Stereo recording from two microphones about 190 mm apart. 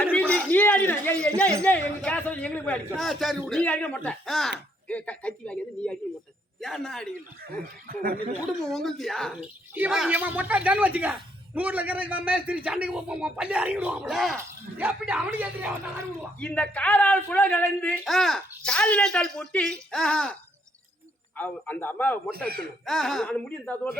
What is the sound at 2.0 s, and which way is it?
A man's voice, 5° left (ahead or behind).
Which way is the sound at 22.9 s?
Centre (ahead or behind).